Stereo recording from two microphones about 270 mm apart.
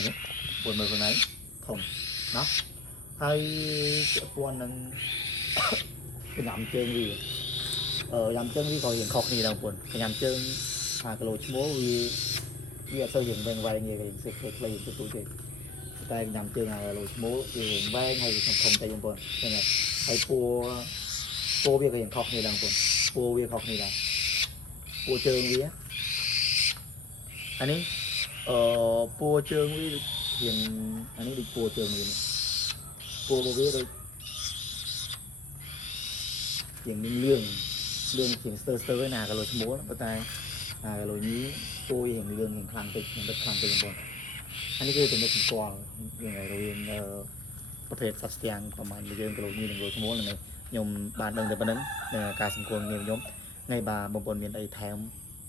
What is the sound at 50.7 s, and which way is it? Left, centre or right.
Speech, centre.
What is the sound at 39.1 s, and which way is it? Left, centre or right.
Speech, centre.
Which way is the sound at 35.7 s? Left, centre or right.
Left.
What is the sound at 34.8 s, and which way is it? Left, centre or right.
Cricket, left.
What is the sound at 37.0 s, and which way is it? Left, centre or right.
Speech, left.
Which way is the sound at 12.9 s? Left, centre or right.
Left.